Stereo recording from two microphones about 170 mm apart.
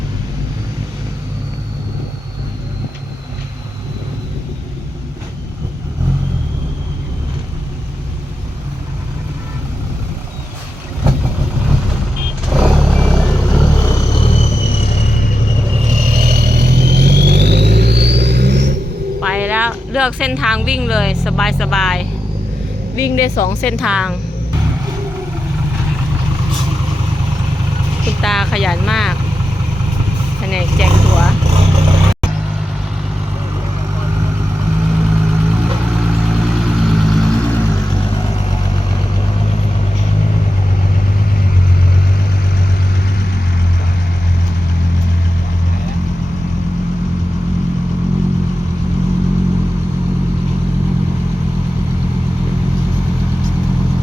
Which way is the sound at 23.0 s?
20° left (ahead or behind).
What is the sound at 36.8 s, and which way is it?
Vehicle, centre (ahead or behind).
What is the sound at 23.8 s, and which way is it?
Speech, 5° right (ahead or behind).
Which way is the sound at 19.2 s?
10° right (ahead or behind).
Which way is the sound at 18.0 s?
80° right.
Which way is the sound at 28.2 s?
Centre (ahead or behind).